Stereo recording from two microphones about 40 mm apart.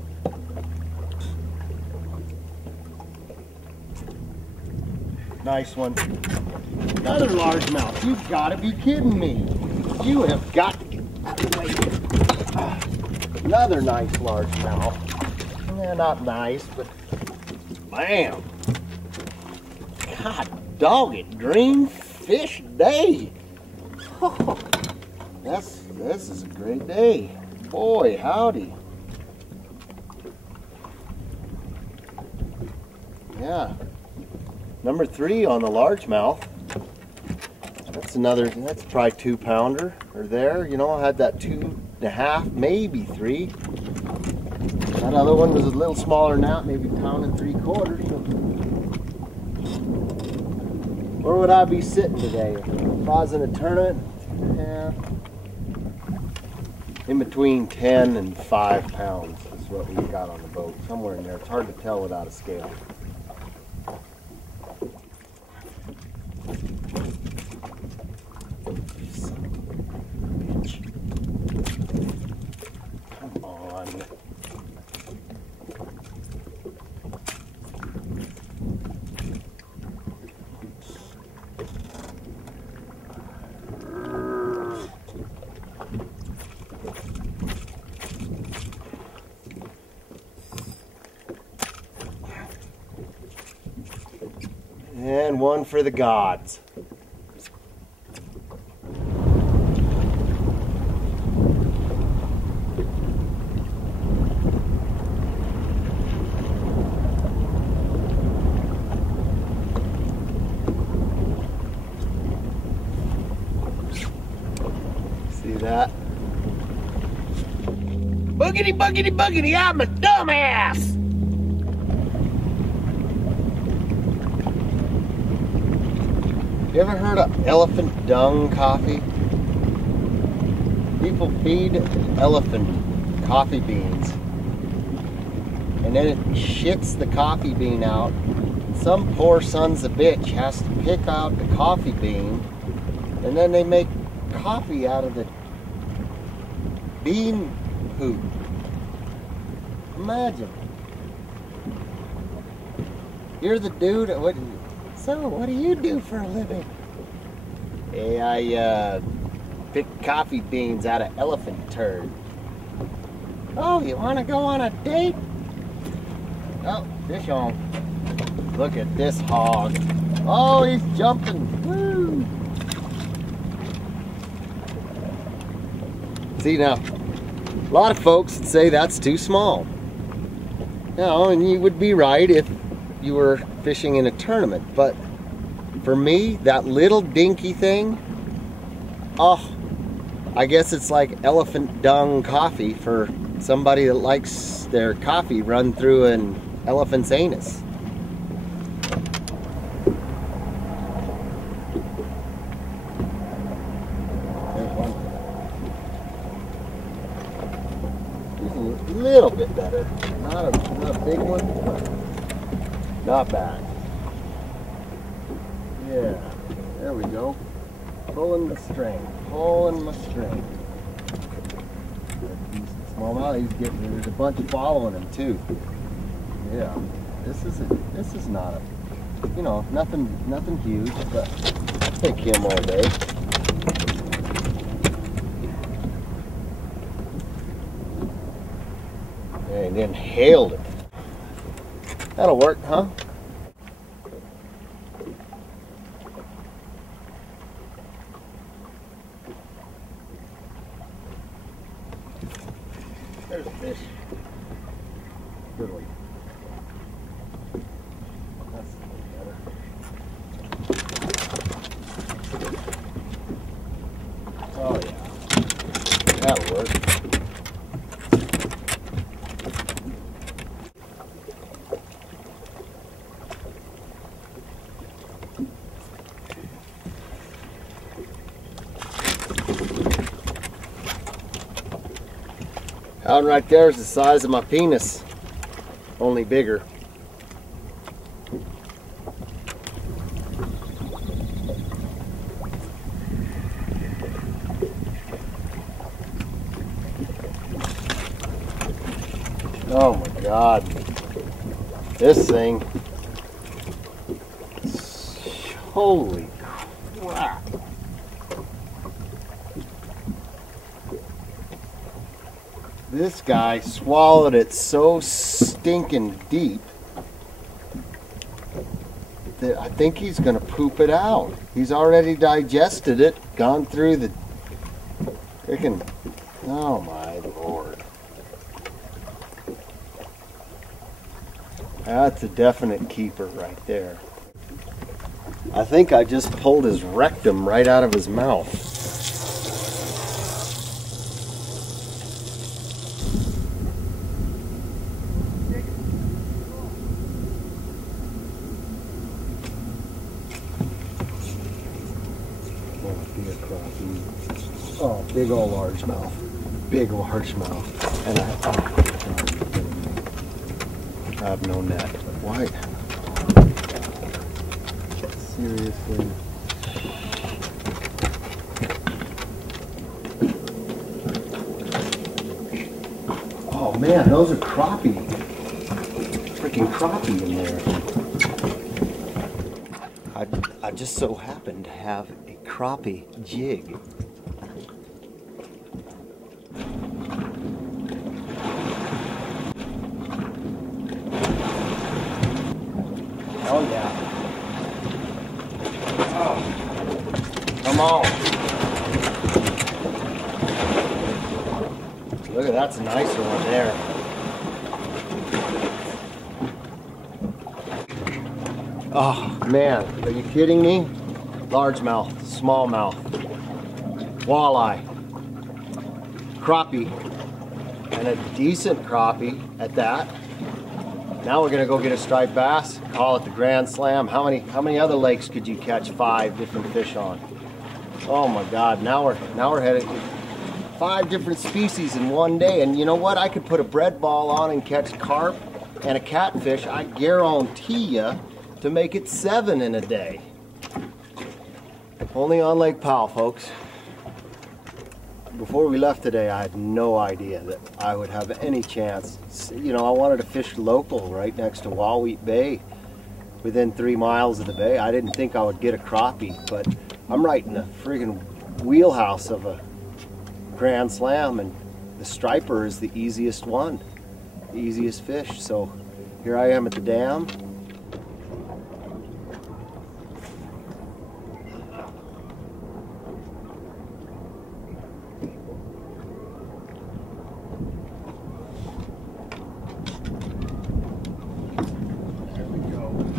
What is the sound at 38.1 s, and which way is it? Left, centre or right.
Speech, centre.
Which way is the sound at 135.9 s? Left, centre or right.
Centre.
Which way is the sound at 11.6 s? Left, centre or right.
Centre.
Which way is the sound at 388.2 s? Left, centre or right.
Centre.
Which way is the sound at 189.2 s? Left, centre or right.
Centre.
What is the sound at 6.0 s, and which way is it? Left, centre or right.
Speech, right.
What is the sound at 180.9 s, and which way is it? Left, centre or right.
Speech, centre.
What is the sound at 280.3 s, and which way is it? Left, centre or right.
Vehicle, centre.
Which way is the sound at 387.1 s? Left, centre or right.
Centre.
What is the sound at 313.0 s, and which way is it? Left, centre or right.
Speech, centre.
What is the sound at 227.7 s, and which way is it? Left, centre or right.
Speech, right.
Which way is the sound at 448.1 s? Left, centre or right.
Centre.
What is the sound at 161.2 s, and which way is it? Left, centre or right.
Speech, centre.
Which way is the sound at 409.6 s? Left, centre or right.
Centre.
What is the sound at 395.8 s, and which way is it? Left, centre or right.
Pigeon, centre.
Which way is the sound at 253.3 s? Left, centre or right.
Centre.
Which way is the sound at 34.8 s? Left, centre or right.
Centre.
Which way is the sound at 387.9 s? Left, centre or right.
Centre.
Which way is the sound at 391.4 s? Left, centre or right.
Centre.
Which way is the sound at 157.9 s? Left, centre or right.
Centre.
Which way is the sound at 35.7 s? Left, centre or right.
Centre.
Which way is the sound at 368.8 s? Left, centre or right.
Centre.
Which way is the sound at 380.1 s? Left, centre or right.
Right.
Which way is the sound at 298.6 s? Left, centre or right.
Right.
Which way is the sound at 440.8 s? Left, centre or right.
Centre.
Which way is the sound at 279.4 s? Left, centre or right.
Centre.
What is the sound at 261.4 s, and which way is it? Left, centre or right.
Boat, centre.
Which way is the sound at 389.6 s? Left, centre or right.
Centre.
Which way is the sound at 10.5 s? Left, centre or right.
Centre.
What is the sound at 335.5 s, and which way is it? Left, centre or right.
Speech, centre.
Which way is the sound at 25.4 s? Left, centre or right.
Centre.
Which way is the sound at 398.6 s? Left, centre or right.
Centre.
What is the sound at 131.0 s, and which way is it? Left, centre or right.
Speech, centre.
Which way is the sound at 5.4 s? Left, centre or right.
Centre.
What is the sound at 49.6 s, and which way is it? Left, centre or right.
Mechanisms, centre.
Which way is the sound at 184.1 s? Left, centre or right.
Centre.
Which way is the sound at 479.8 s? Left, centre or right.
Centre.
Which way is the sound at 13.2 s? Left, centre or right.
Right.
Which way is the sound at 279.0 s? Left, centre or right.
Centre.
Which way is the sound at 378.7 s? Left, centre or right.
Centre.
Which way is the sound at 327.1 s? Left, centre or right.
Centre.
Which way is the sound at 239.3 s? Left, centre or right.
Centre.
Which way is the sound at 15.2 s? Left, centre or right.
Centre.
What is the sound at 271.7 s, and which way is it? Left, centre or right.
Pour, right.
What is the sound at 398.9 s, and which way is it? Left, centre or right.
Clip-clop, centre.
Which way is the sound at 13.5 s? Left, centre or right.
Centre.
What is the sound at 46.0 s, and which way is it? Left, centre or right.
Speech, centre.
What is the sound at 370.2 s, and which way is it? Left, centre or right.
Tick-tock, centre.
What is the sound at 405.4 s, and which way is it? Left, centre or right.
Pigeon, centre.